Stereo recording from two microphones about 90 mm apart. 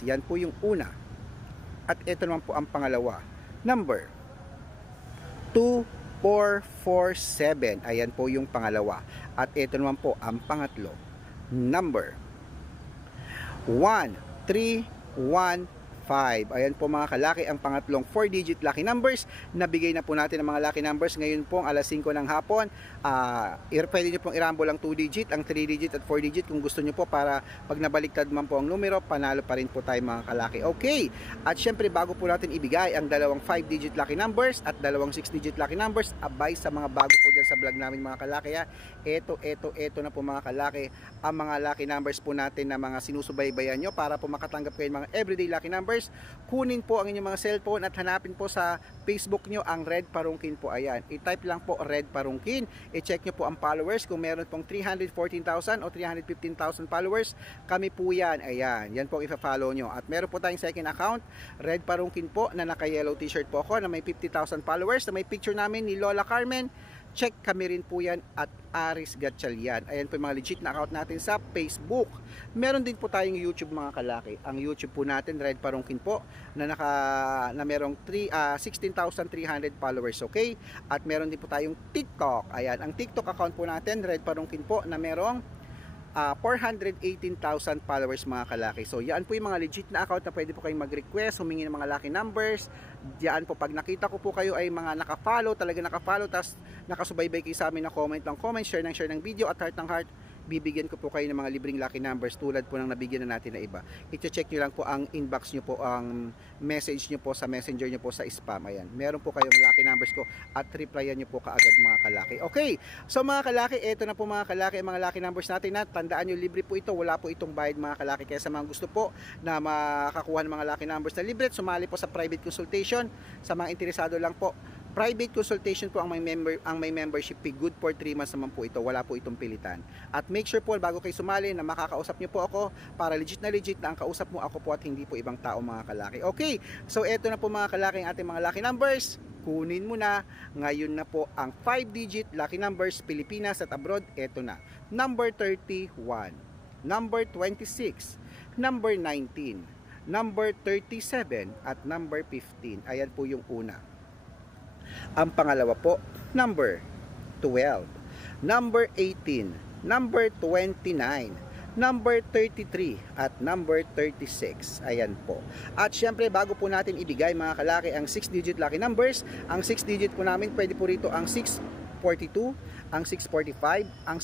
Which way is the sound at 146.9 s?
10° right (ahead or behind).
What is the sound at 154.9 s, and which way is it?
Speech, 5° right (ahead or behind).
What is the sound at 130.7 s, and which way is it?
Speech, 5° right (ahead or behind).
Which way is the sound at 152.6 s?
Centre (ahead or behind).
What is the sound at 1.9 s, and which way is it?
Speech, 10° right (ahead or behind).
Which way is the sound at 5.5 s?
15° right (ahead or behind).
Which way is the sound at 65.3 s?
10° right (ahead or behind).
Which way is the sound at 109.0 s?
5° right (ahead or behind).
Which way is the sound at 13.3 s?
10° right (ahead or behind).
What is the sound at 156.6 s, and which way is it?
Speech, 10° left (ahead or behind).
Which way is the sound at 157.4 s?
5° right (ahead or behind).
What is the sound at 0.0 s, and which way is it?
Speech, 15° right (ahead or behind).